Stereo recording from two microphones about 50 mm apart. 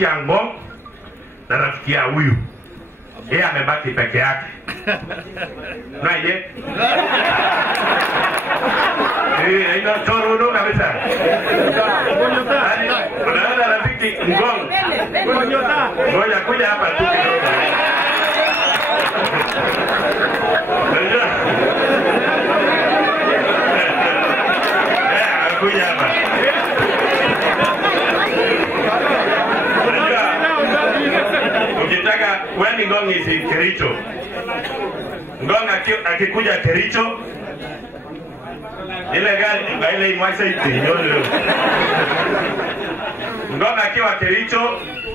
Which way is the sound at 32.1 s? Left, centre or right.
Right.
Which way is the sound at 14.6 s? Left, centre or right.
Right.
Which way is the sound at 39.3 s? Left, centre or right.
Left.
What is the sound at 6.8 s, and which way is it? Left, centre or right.
A man's voice, right.